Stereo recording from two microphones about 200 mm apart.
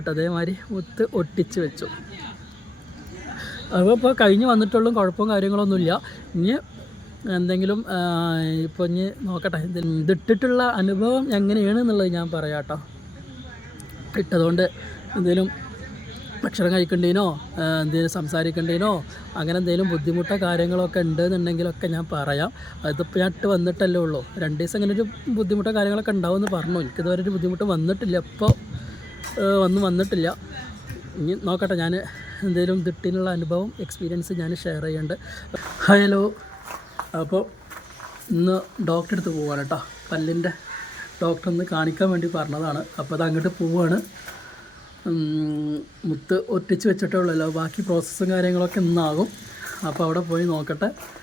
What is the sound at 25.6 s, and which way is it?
Speech, 20° left (ahead or behind).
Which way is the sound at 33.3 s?
5° right (ahead or behind).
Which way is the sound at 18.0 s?
Centre (ahead or behind).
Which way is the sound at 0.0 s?
20° left (ahead or behind).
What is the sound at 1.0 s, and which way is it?
Speech, centre (ahead or behind).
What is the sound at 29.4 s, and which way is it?
Speech, 15° left (ahead or behind).